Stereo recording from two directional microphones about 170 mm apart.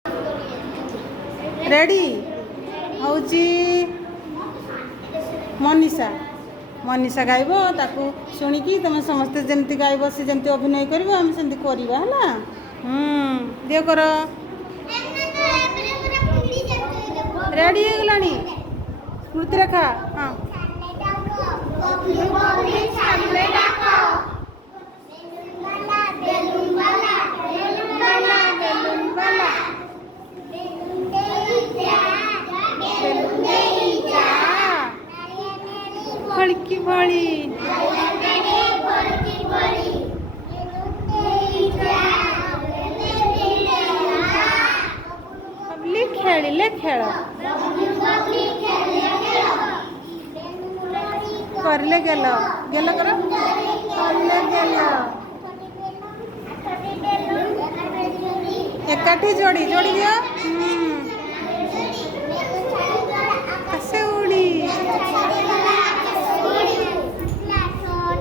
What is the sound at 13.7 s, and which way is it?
A child's voice, 15° right (ahead or behind).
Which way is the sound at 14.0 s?
Centre (ahead or behind).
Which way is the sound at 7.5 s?
35° left (ahead or behind).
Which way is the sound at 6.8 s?
20° left (ahead or behind).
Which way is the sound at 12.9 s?
5° left (ahead or behind).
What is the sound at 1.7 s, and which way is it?
Child singing, 15° left (ahead or behind).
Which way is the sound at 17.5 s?
10° right (ahead or behind).